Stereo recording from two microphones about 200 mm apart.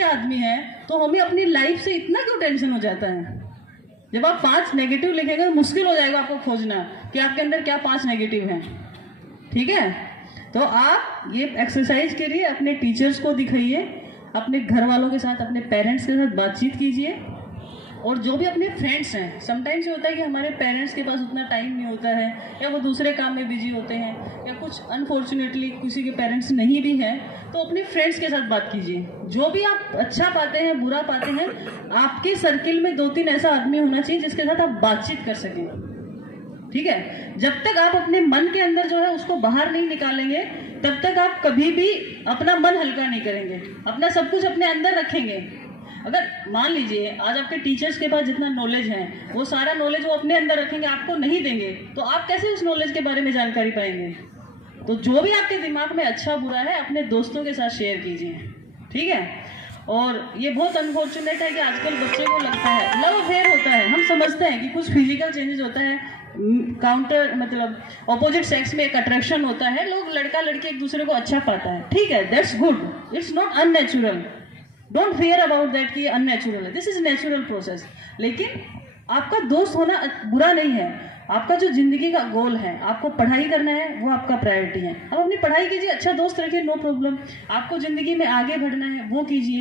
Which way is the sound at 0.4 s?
65° left (ahead or behind).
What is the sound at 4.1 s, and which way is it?
A woman's voice, 60° left (ahead or behind).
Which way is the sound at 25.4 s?
65° left (ahead or behind).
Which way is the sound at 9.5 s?
65° left (ahead or behind).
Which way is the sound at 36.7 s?
65° left (ahead or behind).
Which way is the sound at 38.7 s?
55° left (ahead or behind).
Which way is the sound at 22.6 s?
65° left (ahead or behind).